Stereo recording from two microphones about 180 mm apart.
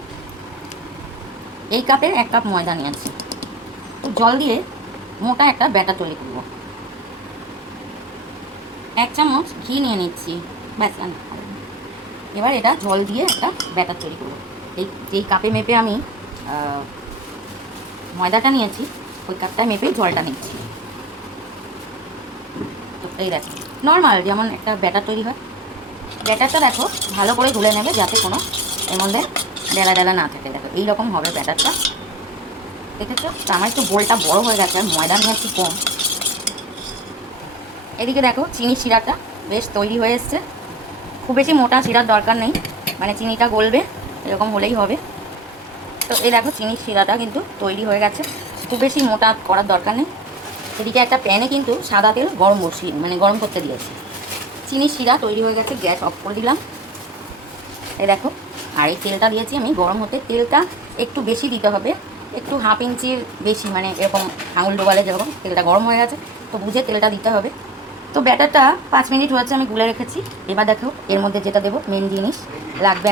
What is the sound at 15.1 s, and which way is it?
Speech, 20° right (ahead or behind).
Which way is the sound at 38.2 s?
20° right (ahead or behind).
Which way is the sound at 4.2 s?
25° right (ahead or behind).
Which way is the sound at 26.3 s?
20° right (ahead or behind).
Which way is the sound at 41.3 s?
15° right (ahead or behind).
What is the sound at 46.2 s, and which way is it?
Speech, 15° right (ahead or behind).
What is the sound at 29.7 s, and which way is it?
Speech, 25° right (ahead or behind).